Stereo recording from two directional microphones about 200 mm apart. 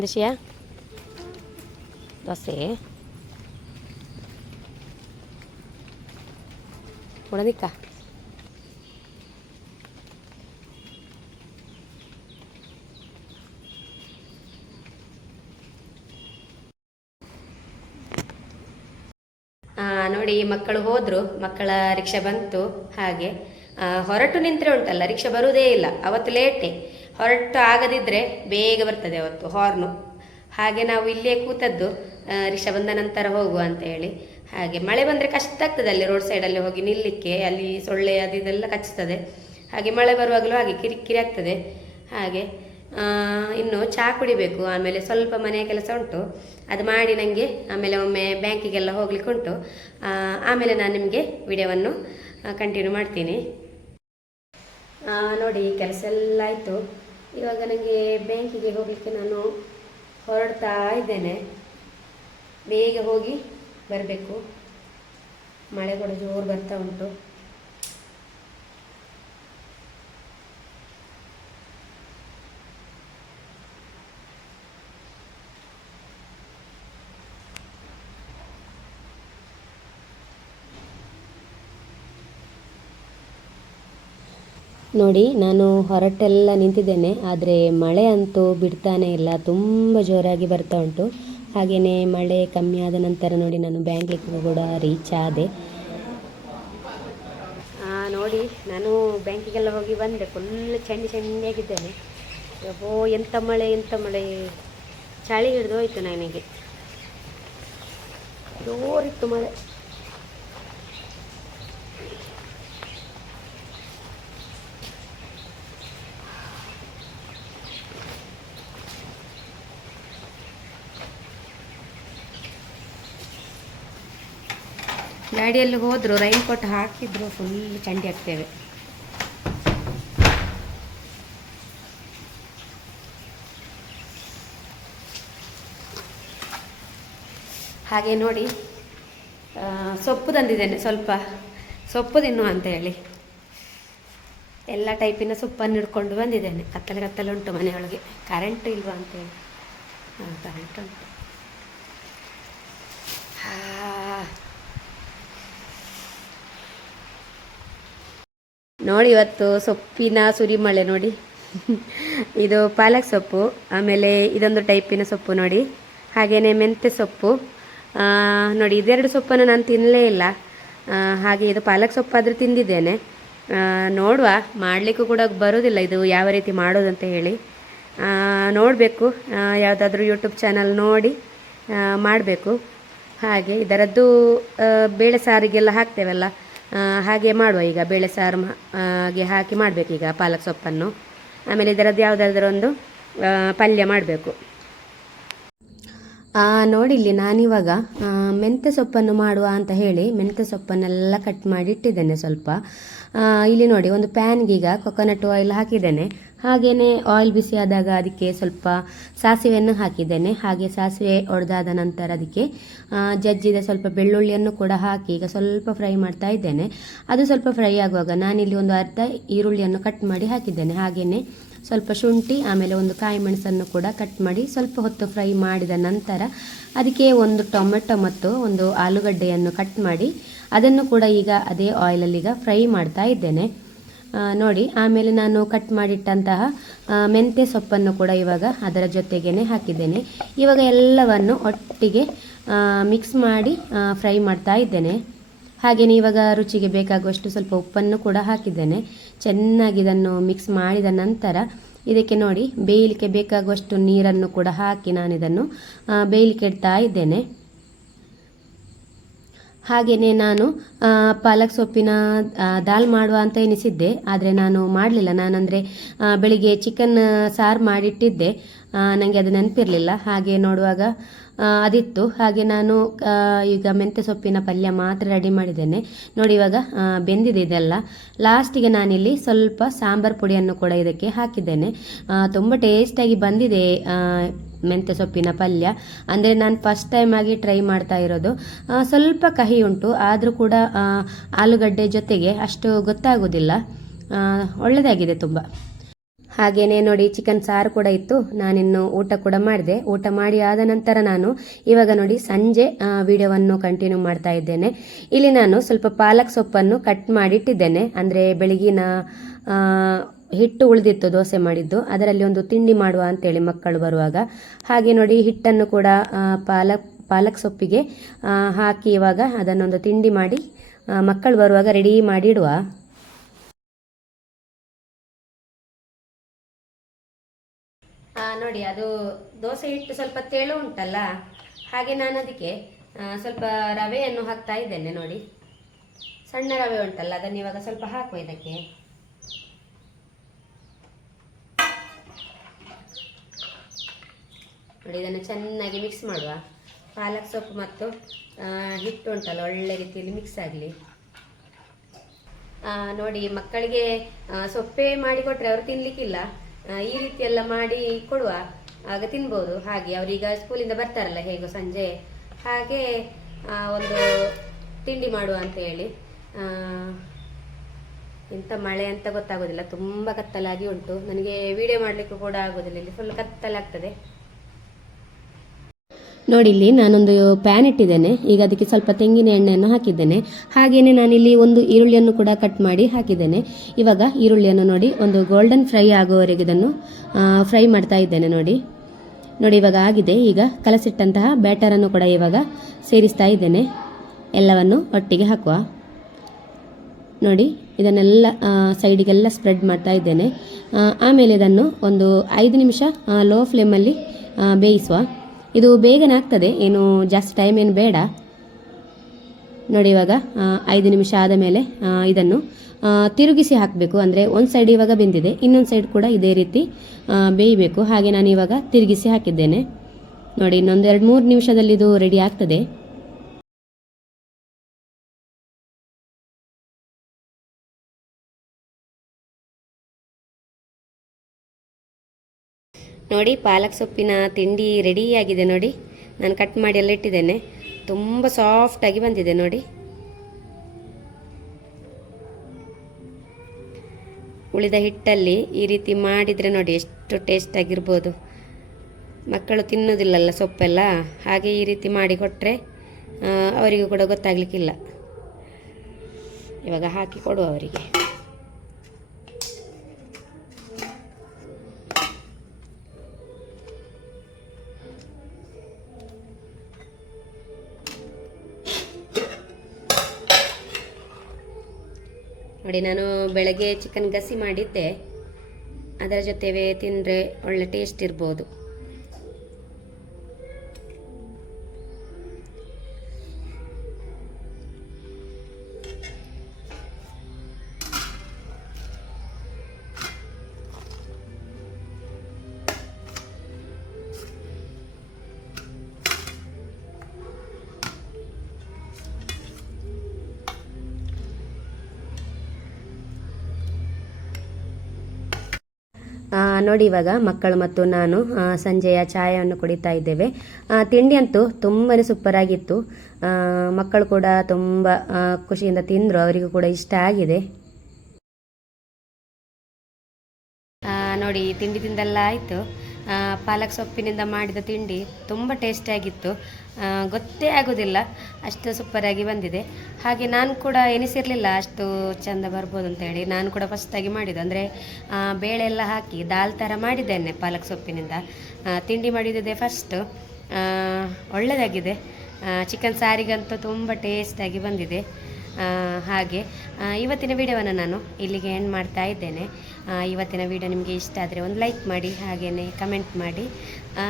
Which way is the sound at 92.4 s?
30° right (ahead or behind).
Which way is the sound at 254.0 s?
20° right (ahead or behind).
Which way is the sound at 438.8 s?
50° right (ahead or behind).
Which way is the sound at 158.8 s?
15° right (ahead or behind).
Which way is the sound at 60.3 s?
10° left (ahead or behind).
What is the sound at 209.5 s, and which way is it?
A woman's voice, 20° right (ahead or behind).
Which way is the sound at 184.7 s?
15° right (ahead or behind).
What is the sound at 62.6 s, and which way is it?
Speech, 10° left (ahead or behind).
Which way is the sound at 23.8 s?
Centre (ahead or behind).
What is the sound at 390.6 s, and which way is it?
A woman's voice, 30° right (ahead or behind).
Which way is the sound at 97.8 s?
Centre (ahead or behind).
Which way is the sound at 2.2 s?
5° left (ahead or behind).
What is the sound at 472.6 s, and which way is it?
Speech, 50° right (ahead or behind).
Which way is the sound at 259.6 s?
20° right (ahead or behind).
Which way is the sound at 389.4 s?
30° right (ahead or behind).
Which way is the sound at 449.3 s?
50° right (ahead or behind).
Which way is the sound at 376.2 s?
30° right (ahead or behind).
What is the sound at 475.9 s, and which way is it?
Speech, 50° right (ahead or behind).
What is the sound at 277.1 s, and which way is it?
A woman's voice, 20° right (ahead or behind).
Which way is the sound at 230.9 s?
20° right (ahead or behind).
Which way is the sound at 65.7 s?
10° left (ahead or behind).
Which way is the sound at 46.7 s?
5° right (ahead or behind).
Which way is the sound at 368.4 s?
10° left (ahead or behind).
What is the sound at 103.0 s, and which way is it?
A woman's voice, 5° right (ahead or behind).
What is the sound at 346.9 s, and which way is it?
A woman's voice, 15° left (ahead or behind).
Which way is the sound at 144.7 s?
5° left (ahead or behind).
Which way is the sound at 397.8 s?
25° right (ahead or behind).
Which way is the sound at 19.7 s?
Centre (ahead or behind).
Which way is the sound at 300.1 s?
15° right (ahead or behind).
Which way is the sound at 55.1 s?
15° left (ahead or behind).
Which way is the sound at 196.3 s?
15° right (ahead or behind).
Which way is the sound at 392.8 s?
25° right (ahead or behind).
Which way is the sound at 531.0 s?
Centre (ahead or behind).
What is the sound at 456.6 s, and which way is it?
A woman's voice, 45° right (ahead or behind).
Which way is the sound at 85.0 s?
25° right (ahead or behind).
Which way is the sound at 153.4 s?
Centre (ahead or behind).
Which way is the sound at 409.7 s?
20° right (ahead or behind).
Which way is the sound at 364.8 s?
15° left (ahead or behind).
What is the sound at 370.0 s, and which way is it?
A woman's voice, 15° left (ahead or behind).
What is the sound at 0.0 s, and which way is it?
A woman's voice, centre (ahead or behind).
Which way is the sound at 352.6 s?
Centre (ahead or behind).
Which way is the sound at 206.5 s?
20° right (ahead or behind).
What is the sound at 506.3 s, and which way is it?
A woman's voice, 15° right (ahead or behind).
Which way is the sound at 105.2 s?
5° right (ahead or behind).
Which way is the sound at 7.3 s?
15° left (ahead or behind).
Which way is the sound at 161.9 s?
15° right (ahead or behind).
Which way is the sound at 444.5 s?
50° right (ahead or behind).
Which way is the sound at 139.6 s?
10° left (ahead or behind).